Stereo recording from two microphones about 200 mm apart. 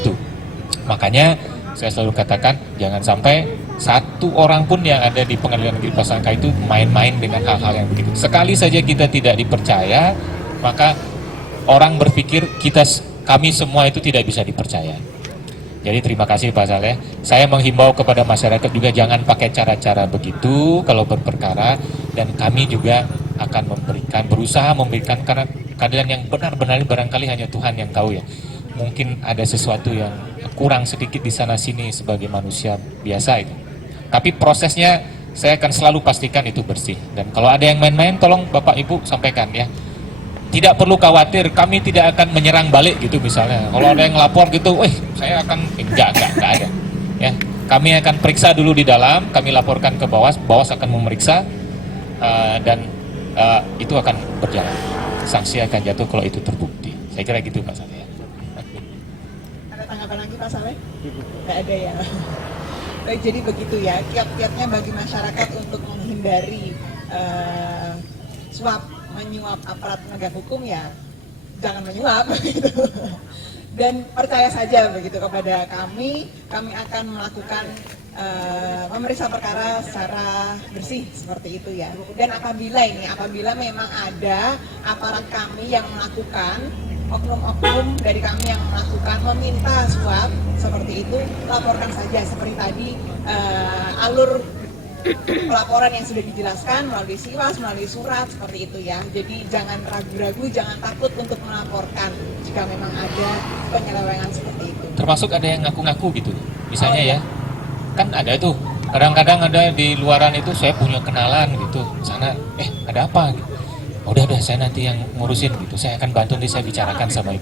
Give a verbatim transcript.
Tuh. Makanya saya selalu katakan jangan sampai satu orang pun yang ada di Pengadilan Negeri Pasangka itu main-main dengan hal-hal yang begitu. Sekali saja kita tidak dipercaya, maka orang berpikir kita kami semua itu tidak bisa dipercaya. Jadi terima kasih Pak Saleh. Saya menghimbau kepada masyarakat juga jangan pakai cara-cara begitu kalau berperkara, dan kami juga akan memberikan, berusaha memberikan karena keadilan yang benar-benar barangkali hanya Tuhan yang tahu ya. Mungkin ada sesuatu yang kurang sedikit di sana sini sebagai manusia biasa itu. Tapi prosesnya saya akan selalu pastikan itu bersih. Dan kalau ada yang main-main tolong Bapak Ibu sampaikan ya. Tidak perlu khawatir, kami tidak akan menyerang balik gitu misalnya. Kalau ada yang lapor gitu, weh saya akan, enggak, enggak, enggak ada. Ya, kami akan periksa dulu di dalam, kami laporkan ke Bawas, Bawas akan memeriksa, uh, dan uh, itu akan berjalan. Sanksi akan jatuh kalau itu terbukti. Saya kira gitu Pak Saleh. Ada tanggapan lagi Pak Saleh? Enggak ada ya. Baik, jadi begitu ya, kiat-kiatnya bagi masyarakat untuk menghindari uh, suap menyuap aparat penegak hukum ya jangan menyuap gitu. Dan percaya saja begitu kepada kami, kami akan melakukan uh, memeriksa perkara secara bersih seperti itu ya. Dan apabila ini apabila memang ada aparat kami yang melakukan, oknum-oknum dari kami yang melakukan meminta suap seperti itu, laporkan saja seperti tadi uh, alur pelaporan yang sudah dijelaskan melalui siwas, melalui surat seperti itu ya. Jadi jangan ragu-ragu, jangan takut untuk melaporkan jika memang ada penyelewengan seperti itu. Termasuk ada yang ngaku-ngaku gitu, misalnya oh, ya. Kan ada tuh, kadang-kadang ada di luaran itu saya punya kenalan gitu, sana eh ada apa gitu. Udah udah saya nanti yang ngurusin gitu, saya akan bantu nanti saya bicarakan sama itu.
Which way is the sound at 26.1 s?
25° right (ahead or behind).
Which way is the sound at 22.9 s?
25° right (ahead or behind).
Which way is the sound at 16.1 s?
25° right (ahead or behind).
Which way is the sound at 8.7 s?
Centre (ahead or behind).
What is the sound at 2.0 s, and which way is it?
A man's voice, 25° right (ahead or behind).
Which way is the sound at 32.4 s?
Centre (ahead or behind).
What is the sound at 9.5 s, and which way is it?
A man's voice, 25° right (ahead or behind).